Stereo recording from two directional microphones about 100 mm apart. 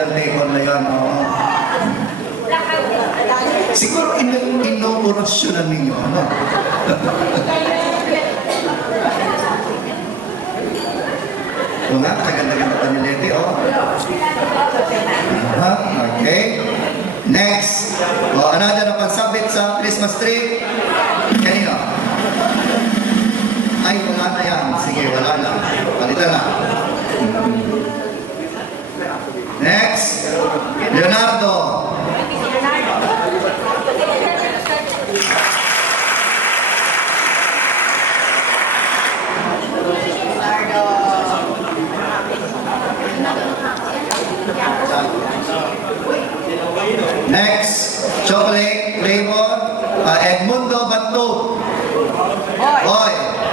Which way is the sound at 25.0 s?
15° left (ahead or behind).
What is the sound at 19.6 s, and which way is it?
A man's voice, 15° left (ahead or behind).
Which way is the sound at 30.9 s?
15° left (ahead or behind).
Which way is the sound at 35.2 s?
20° left (ahead or behind).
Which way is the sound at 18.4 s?
15° left (ahead or behind).